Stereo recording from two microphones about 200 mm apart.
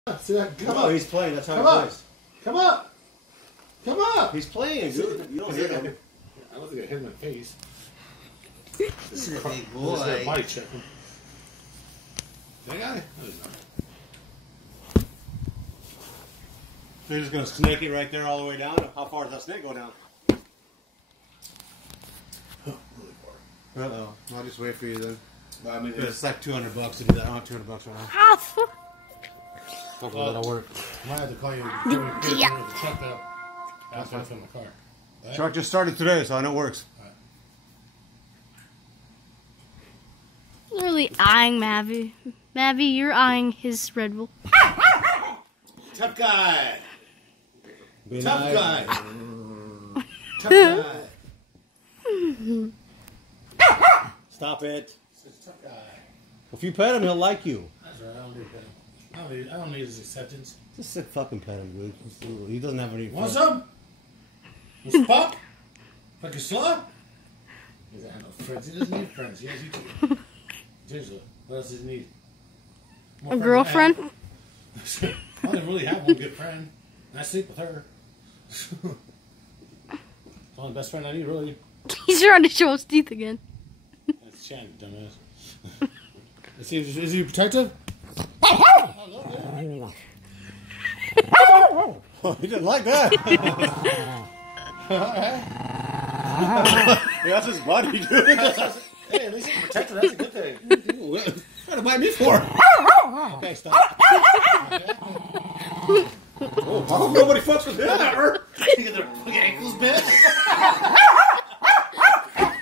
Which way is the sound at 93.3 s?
35° right (ahead or behind).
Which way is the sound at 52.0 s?
5° right (ahead or behind).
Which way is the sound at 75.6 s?
25° right (ahead or behind).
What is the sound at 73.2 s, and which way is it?
Speech, centre (ahead or behind).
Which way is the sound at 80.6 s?
30° right (ahead or behind).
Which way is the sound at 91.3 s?
25° right (ahead or behind).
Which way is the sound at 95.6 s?
5° right (ahead or behind).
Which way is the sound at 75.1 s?
10° right (ahead or behind).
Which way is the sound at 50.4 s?
20° left (ahead or behind).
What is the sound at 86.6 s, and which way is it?
Speech, 35° right (ahead or behind).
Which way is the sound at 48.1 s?
25° right (ahead or behind).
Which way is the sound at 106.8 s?
20° right (ahead or behind).